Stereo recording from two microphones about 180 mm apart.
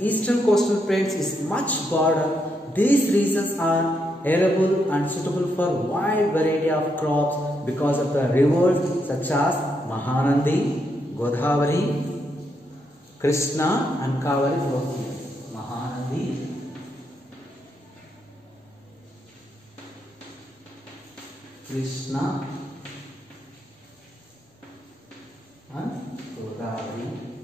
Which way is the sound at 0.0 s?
10° left (ahead or behind).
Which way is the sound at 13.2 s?
15° left (ahead or behind).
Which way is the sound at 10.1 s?
10° left (ahead or behind).